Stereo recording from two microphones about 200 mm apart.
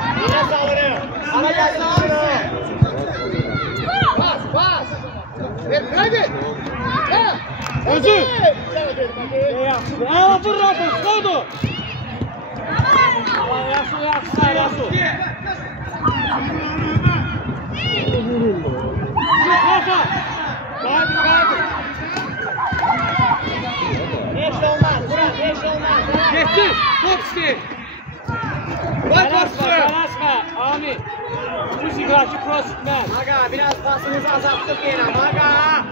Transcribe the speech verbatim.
Özü! Evo burası, skodu! Yaxşı, yaxşı, yaxşı! Kofa! Qaydır, qaydır! Beş olmaz, Murat, beş olmaz! Geçti, top isteyir! Yanaşma, yanaşma, Amin! Bu sigarşı cross gitmez! Maga, biraz pasınızı azalttık yine, Maga!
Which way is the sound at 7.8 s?
40° left (ahead or behind).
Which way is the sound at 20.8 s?
40° left (ahead or behind).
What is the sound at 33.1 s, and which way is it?
Speech, 55° right (ahead or behind).